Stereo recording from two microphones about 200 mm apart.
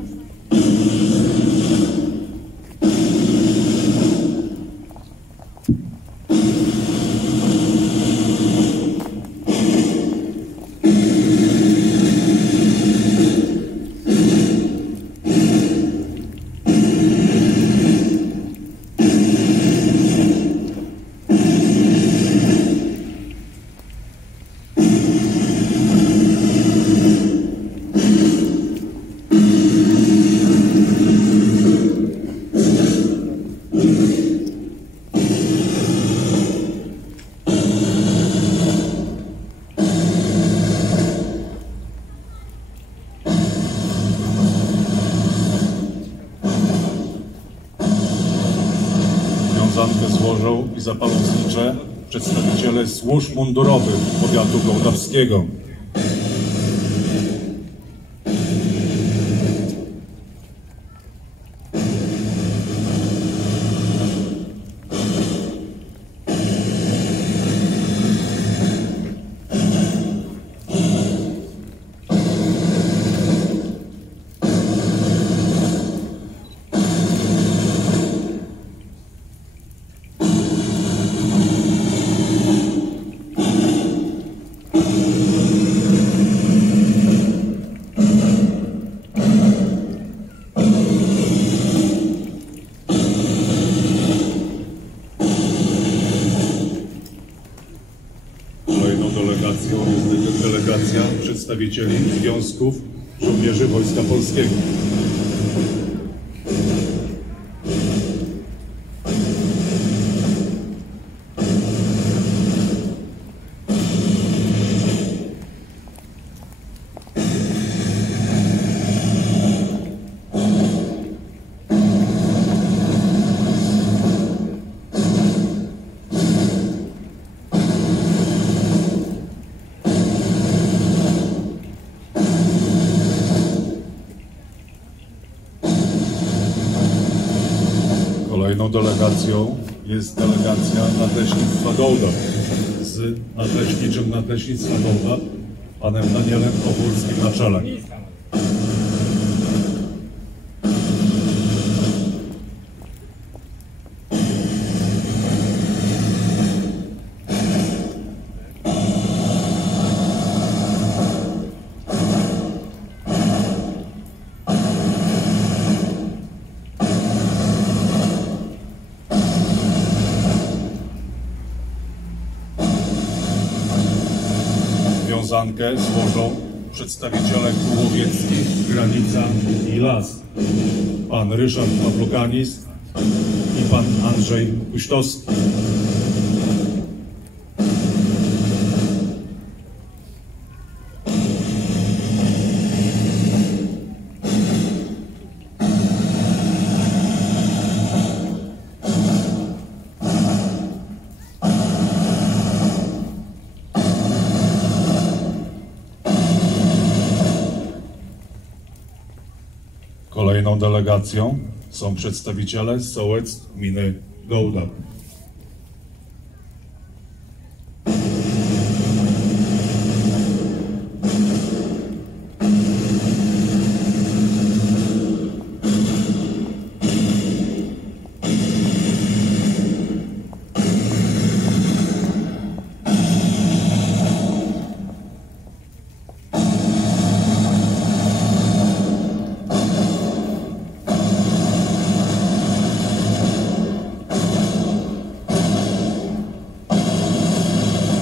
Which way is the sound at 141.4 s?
30° left (ahead or behind).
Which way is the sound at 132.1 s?
15° left (ahead or behind).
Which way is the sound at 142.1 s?
55° left (ahead or behind).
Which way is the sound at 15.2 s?
50° left (ahead or behind).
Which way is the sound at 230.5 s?
50° left (ahead or behind).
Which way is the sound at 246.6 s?
20° left (ahead or behind).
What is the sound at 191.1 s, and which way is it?
Vehicle, 30° left (ahead or behind).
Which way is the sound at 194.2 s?
60° left (ahead or behind).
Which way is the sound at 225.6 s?
30° left (ahead or behind).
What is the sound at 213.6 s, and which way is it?
Speech, 60° left (ahead or behind).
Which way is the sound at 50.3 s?
20° left (ahead or behind).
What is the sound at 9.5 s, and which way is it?
Snort, 35° left (ahead or behind).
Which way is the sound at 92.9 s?
30° left (ahead or behind).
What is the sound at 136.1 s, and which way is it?
Vehicle, 20° left (ahead or behind).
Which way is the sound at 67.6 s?
60° left (ahead or behind).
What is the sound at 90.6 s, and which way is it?
Roar, 30° left (ahead or behind).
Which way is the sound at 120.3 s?
30° left (ahead or behind).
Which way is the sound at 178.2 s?
55° left (ahead or behind).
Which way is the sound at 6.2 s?
20° left (ahead or behind).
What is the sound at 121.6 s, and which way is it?
Vehicle, 20° left (ahead or behind).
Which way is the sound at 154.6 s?
45° left (ahead or behind).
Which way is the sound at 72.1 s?
15° left (ahead or behind).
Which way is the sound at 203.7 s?
15° left (ahead or behind).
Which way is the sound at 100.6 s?
55° left (ahead or behind).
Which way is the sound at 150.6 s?
20° left (ahead or behind).